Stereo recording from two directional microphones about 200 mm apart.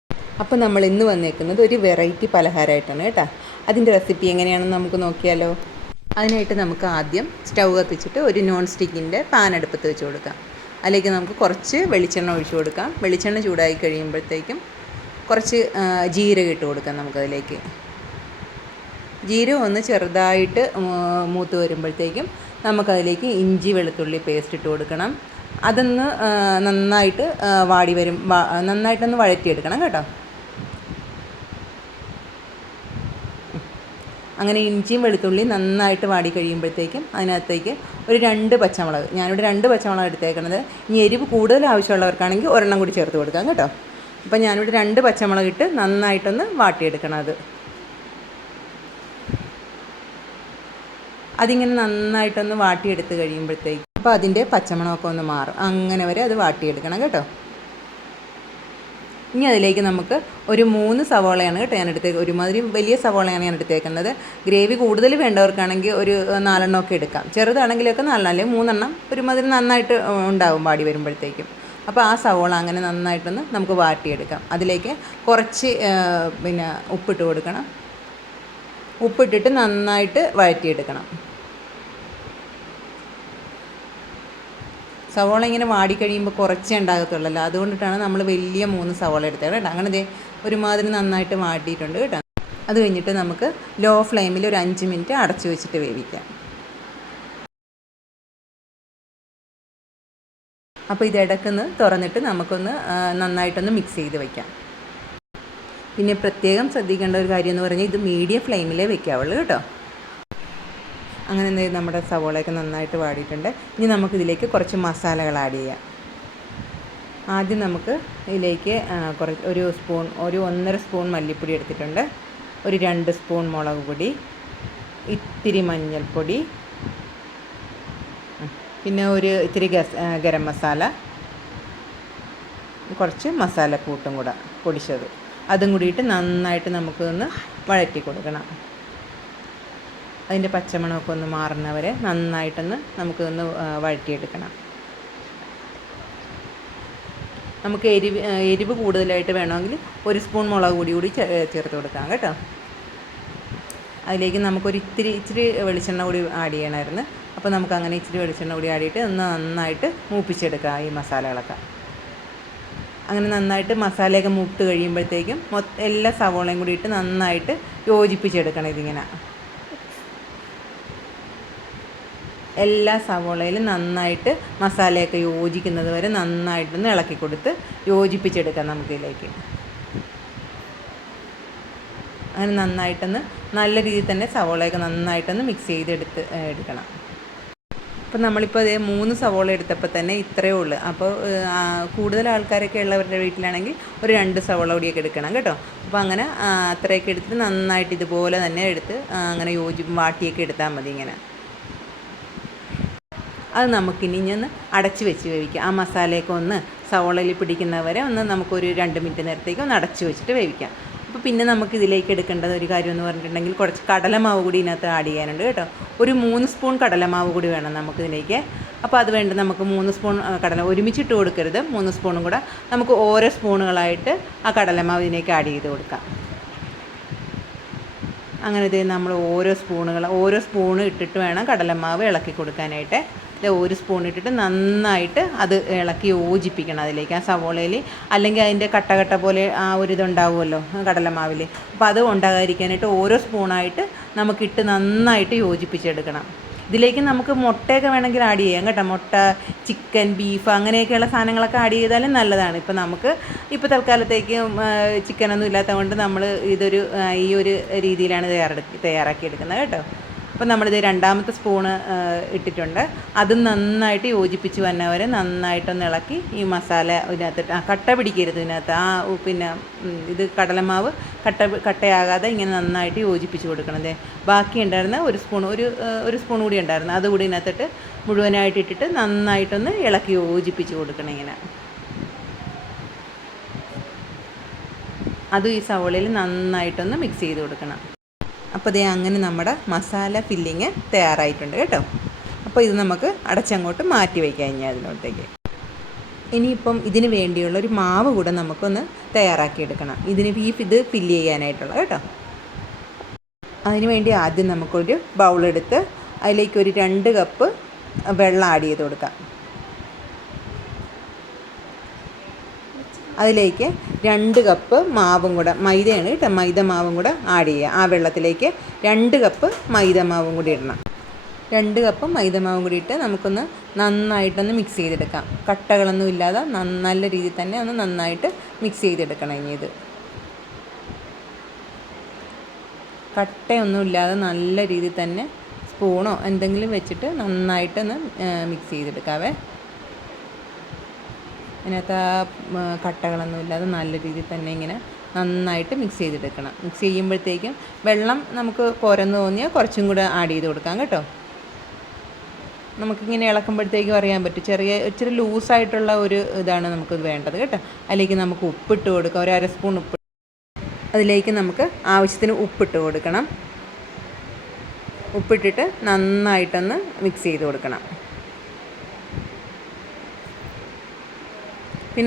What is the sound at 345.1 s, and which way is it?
Speech, 5° left (ahead or behind).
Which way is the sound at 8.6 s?
Centre (ahead or behind).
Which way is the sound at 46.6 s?
10° left (ahead or behind).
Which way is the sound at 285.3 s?
5° left (ahead or behind).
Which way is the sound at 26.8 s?
15° left (ahead or behind).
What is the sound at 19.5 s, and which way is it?
Speech, 15° left (ahead or behind).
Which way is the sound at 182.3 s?
10° left (ahead or behind).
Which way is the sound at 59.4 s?
10° left (ahead or behind).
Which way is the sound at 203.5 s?
10° left (ahead or behind).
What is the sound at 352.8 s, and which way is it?
Speech, 5° left (ahead or behind).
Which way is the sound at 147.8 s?
5° left (ahead or behind).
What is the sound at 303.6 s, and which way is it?
A woman's voice, 15° left (ahead or behind).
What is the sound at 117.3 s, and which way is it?
Speech, 10° left (ahead or behind).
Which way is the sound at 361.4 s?
10° left (ahead or behind).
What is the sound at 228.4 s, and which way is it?
Speech, 5° left (ahead or behind).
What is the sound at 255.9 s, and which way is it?
A woman's voice, 10° left (ahead or behind).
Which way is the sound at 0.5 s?
20° left (ahead or behind).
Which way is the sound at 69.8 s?
10° left (ahead or behind).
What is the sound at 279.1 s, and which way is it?
A woman's voice, centre (ahead or behind).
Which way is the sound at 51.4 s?
10° left (ahead or behind).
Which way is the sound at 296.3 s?
15° left (ahead or behind).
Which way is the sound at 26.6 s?
Centre (ahead or behind).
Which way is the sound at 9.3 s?
15° left (ahead or behind).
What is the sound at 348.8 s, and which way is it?
Speech, 5° left (ahead or behind).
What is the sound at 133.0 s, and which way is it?
A woman's voice, 5° left (ahead or behind).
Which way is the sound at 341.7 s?
5° left (ahead or behind).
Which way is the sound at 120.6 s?
5° left (ahead or behind).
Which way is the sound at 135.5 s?
5° left (ahead or behind).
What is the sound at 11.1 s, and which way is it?
Speech, 15° left (ahead or behind).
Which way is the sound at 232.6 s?
5° left (ahead or behind).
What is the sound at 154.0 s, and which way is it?
Speech, 10° left (ahead or behind).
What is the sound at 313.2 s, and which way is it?
A woman's voice, 15° left (ahead or behind).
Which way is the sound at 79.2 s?
15° left (ahead or behind).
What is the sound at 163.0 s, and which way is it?
A woman's voice, 10° left (ahead or behind).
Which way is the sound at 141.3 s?
10° left (ahead or behind).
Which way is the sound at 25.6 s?
10° left (ahead or behind).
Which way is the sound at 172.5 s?
10° left (ahead or behind).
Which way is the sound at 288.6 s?
15° left (ahead or behind).